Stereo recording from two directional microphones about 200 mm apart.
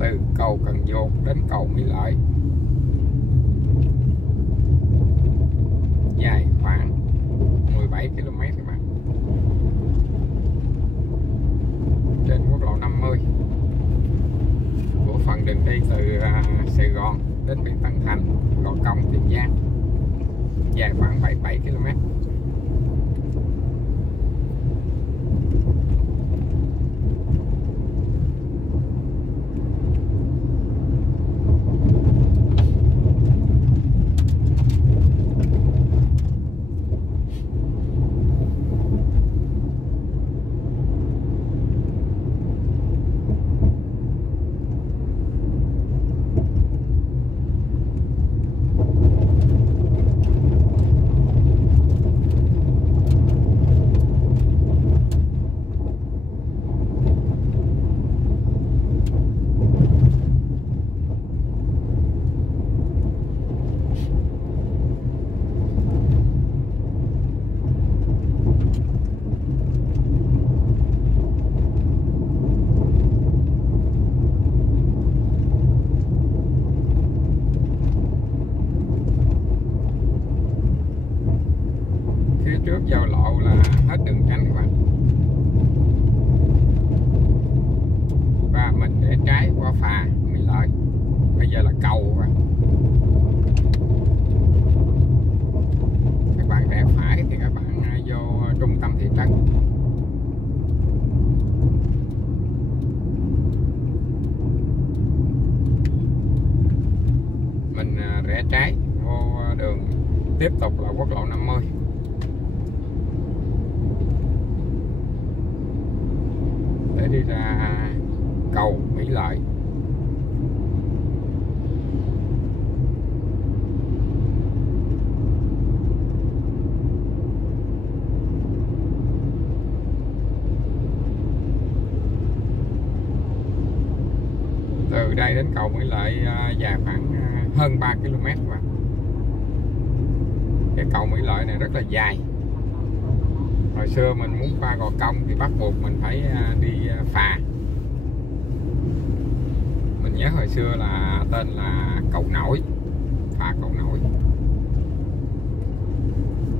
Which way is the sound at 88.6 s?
35° left (ahead or behind).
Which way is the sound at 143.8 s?
40° left (ahead or behind).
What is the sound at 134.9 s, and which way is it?
Speech, 35° left (ahead or behind).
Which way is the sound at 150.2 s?
35° left (ahead or behind).